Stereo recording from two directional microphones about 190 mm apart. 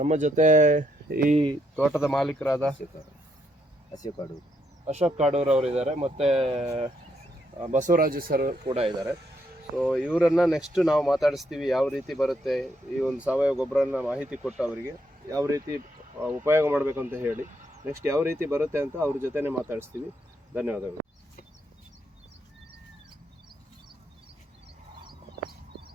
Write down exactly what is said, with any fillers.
ನಮ್ಮ ಜೊತೆ ಈ ತೋಟದ ಮಾಲೀಕರಾದ ಅಶೋಕ್ ಕಾಡೂರು ಅಶೋಕ್ ಕಾಡೂರು ಅವರು ಇದ್ದಾರೆ, ಮತ್ತು ಬಸವರಾಜು ಸರ್ ಕೂಡ ಇದ್ದಾರೆ. ಸೊ ಇವರನ್ನು ನೆಕ್ಸ್ಟ್ ನಾವು ಮಾತಾಡಿಸ್ತೀವಿ, ಯಾವ ರೀತಿ ಬರುತ್ತೆ ಈ ಒಂದು ಸಾವಯವ ಗೊಬ್ಬರನ ಮಾಹಿತಿ ಕೊಟ್ಟು ಅವರಿಗೆ ಯಾವ ರೀತಿ ಉಪಯೋಗ ಮಾಡಬೇಕು ಅಂತ ಹೇಳಿ ನೆಕ್ಸ್ಟ್ ಯಾವ ರೀತಿ ಬರುತ್ತೆ ಅಂತ ಅವ್ರ ಜೊತೆನೇ ಮಾತಾಡಿಸ್ತೀವಿ. ಧನ್ಯವಾದಗಳು.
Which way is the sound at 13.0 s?
5° right (ahead or behind).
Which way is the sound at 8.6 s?
30° right (ahead or behind).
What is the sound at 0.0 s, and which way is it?
Speech, 40° right (ahead or behind).